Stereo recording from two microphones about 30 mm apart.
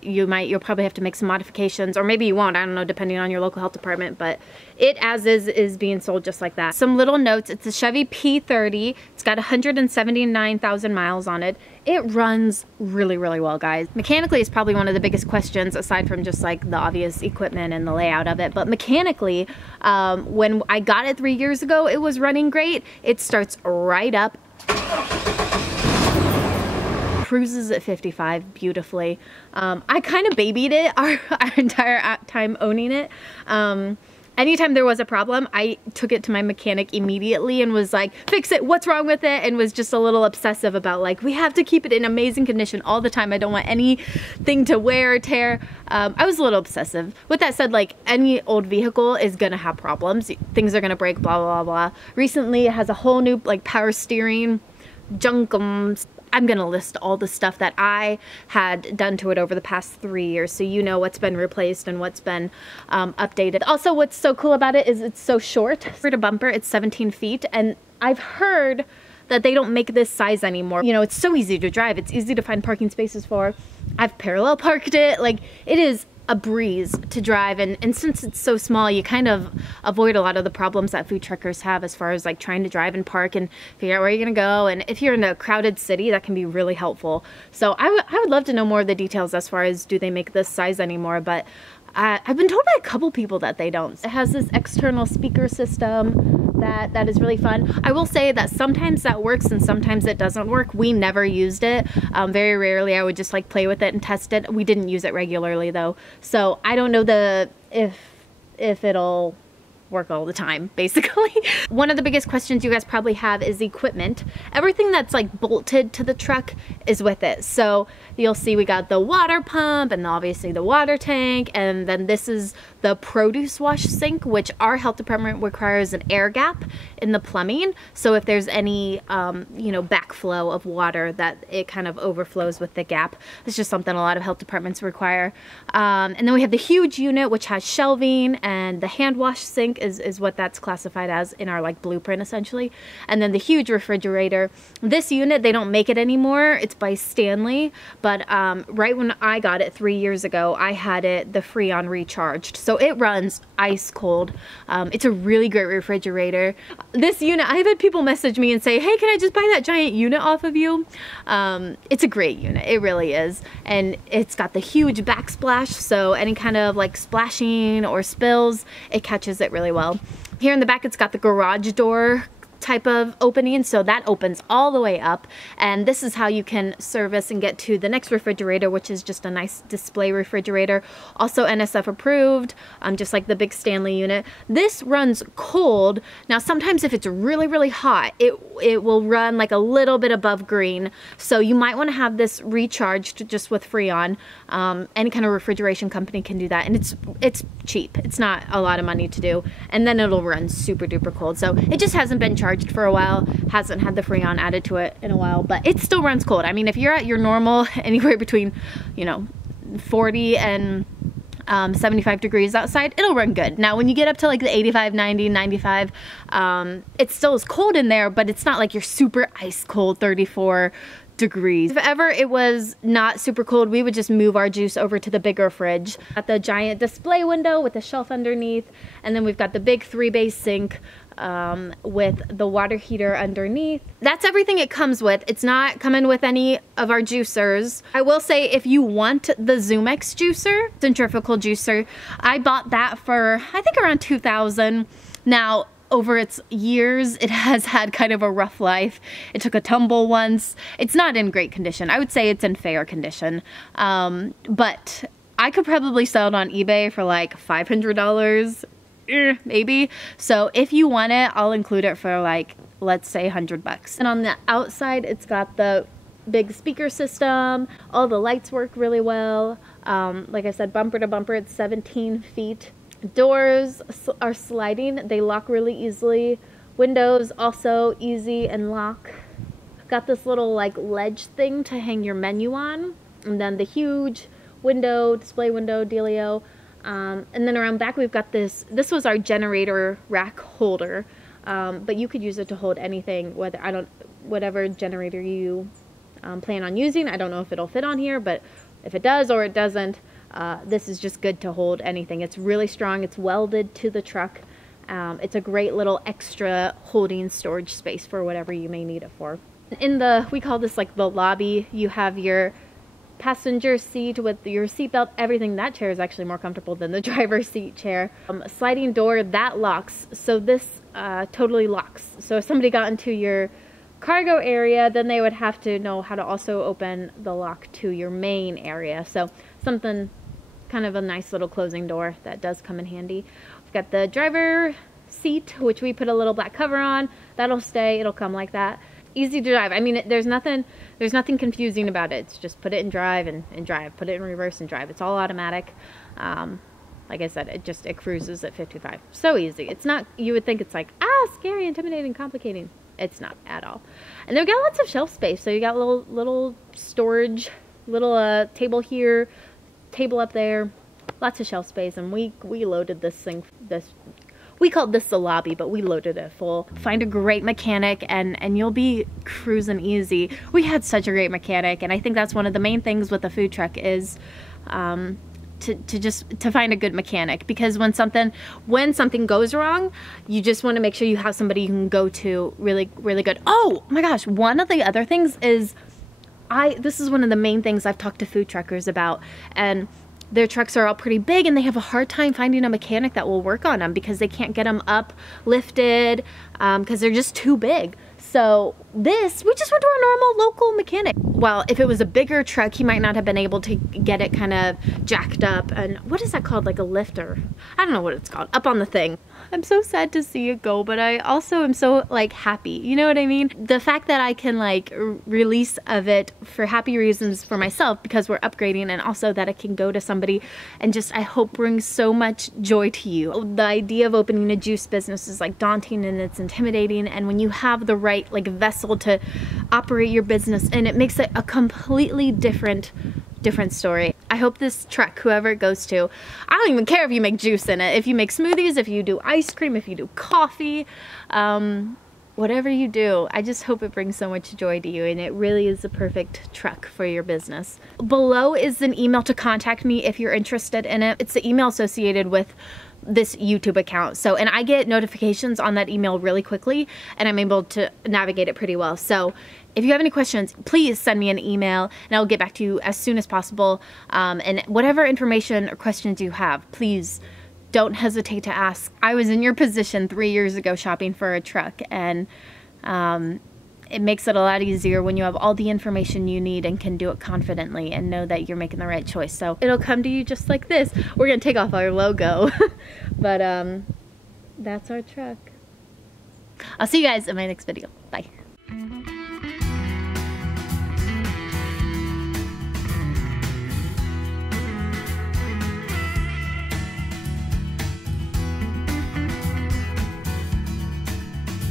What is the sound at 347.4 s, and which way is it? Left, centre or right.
Speech, right.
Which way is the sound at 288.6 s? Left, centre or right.
Right.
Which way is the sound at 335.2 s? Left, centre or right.
Right.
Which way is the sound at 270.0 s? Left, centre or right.
Right.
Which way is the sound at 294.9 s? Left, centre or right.
Centre.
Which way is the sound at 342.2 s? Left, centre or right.
Right.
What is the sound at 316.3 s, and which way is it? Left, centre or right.
A woman's voice, right.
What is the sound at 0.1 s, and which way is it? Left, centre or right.
Speech, centre.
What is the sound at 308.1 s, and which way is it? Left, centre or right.
A woman's voice, centre.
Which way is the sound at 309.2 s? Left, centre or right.
Right.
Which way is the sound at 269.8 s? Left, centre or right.
Right.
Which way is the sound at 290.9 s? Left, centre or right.
Centre.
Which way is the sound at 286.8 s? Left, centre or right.
Right.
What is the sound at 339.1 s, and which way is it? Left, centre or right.
Speech, right.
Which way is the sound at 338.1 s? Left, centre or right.
Right.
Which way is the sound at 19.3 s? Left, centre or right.
Centre.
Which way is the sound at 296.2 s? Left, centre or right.
Right.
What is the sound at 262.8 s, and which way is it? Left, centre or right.
Speech, centre.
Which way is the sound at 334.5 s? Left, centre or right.
Right.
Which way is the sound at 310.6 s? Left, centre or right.
Right.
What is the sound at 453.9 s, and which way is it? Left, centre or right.
Speech, centre.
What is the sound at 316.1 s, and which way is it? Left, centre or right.
Speech, right.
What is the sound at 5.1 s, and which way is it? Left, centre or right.
A woman's voice, right.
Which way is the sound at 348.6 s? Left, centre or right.
Right.